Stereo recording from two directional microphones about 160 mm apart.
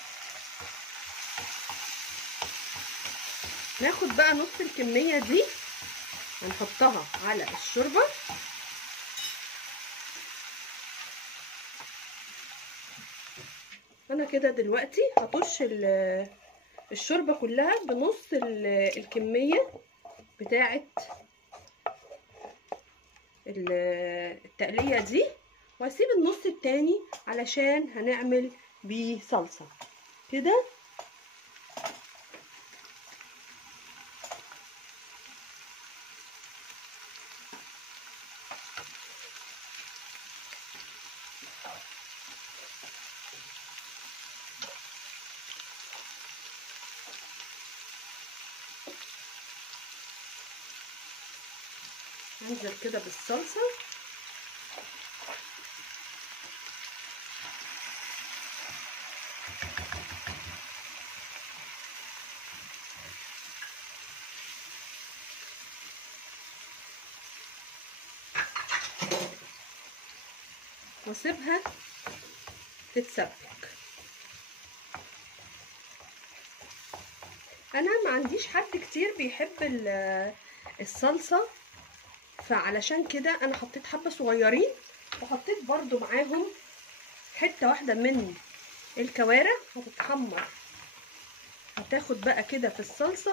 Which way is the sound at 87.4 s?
90° left.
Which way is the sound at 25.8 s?
80° left.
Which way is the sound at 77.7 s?
90° left.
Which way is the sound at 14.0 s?
75° left (ahead or behind).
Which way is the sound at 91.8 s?
90° left.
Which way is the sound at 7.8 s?
90° left.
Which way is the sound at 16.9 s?
75° left (ahead or behind).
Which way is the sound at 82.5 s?
90° left.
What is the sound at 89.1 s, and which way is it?
Speech, 90° left.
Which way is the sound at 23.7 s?
90° left.